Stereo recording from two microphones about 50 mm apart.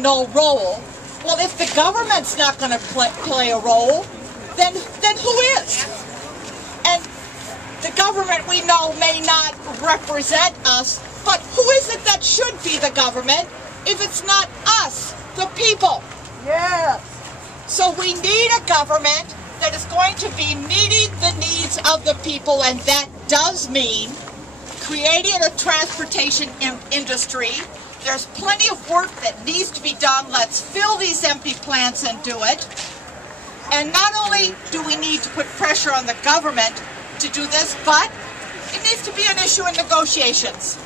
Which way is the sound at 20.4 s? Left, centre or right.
Right.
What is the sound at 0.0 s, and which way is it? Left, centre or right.
Speech, left.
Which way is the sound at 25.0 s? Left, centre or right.
Left.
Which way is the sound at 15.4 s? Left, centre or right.
Centre.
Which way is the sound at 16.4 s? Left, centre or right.
Right.